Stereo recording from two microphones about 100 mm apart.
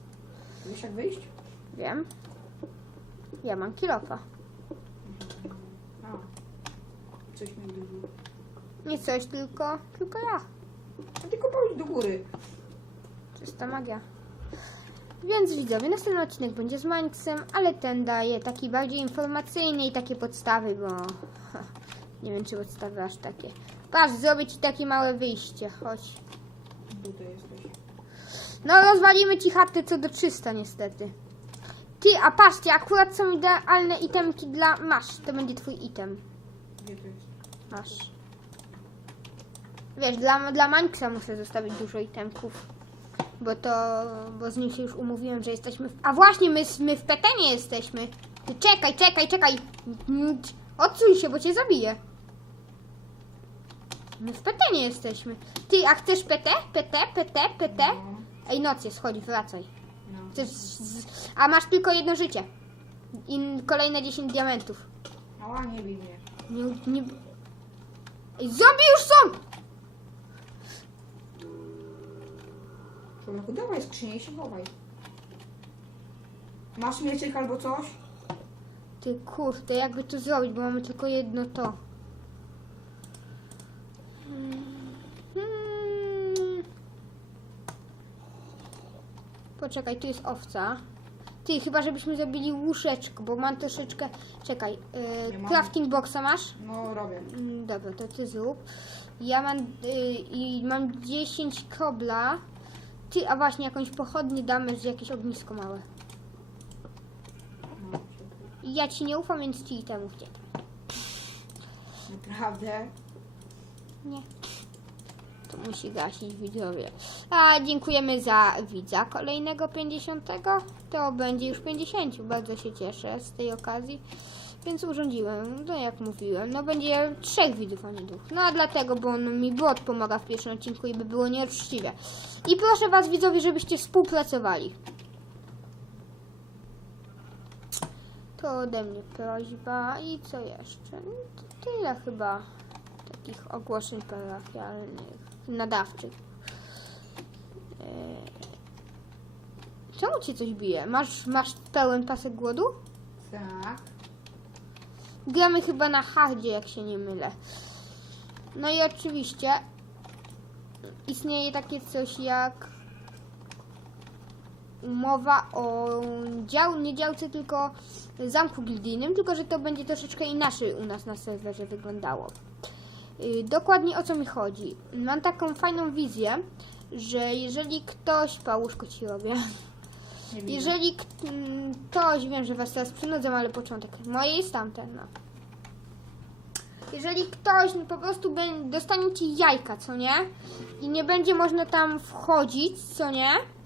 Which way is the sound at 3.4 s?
35° right (ahead or behind).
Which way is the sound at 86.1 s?
55° right (ahead or behind).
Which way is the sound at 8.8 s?
35° right (ahead or behind).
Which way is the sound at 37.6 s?
35° right (ahead or behind).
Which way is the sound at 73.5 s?
30° left (ahead or behind).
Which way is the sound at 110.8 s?
70° right (ahead or behind).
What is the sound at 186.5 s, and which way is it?
A child's voice, 25° right (ahead or behind).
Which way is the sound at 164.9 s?
50° right (ahead or behind).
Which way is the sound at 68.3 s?
45° right (ahead or behind).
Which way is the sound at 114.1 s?
60° right (ahead or behind).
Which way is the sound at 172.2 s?
45° right (ahead or behind).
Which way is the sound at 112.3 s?
30° left (ahead or behind).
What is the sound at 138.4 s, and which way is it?
Speech, 45° right (ahead or behind).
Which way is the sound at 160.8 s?
50° right (ahead or behind).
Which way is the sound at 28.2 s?
40° right (ahead or behind).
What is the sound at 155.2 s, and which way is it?
A woman's voice, 50° right (ahead or behind).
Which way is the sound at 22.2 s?
35° right (ahead or behind).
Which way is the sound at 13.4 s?
35° right (ahead or behind).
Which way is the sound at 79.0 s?
50° right (ahead or behind).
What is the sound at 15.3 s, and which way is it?
A woman's voice, 40° right (ahead or behind).